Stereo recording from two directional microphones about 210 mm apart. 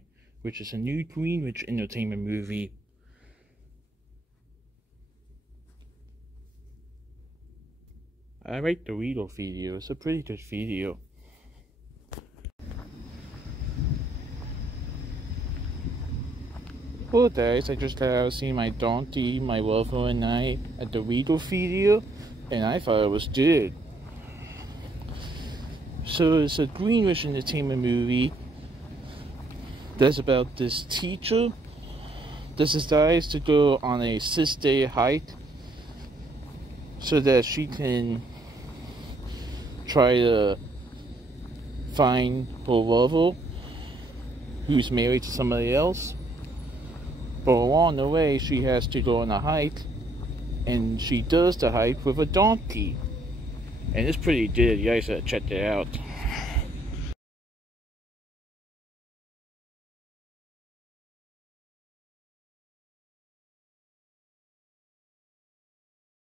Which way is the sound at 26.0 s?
25° right (ahead or behind).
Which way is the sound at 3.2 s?
5° right (ahead or behind).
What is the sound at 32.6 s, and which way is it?
Speech, 25° right (ahead or behind).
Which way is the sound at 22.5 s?
20° right (ahead or behind).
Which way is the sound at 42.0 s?
20° right (ahead or behind).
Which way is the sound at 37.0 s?
20° right (ahead or behind).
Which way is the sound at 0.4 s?
15° right (ahead or behind).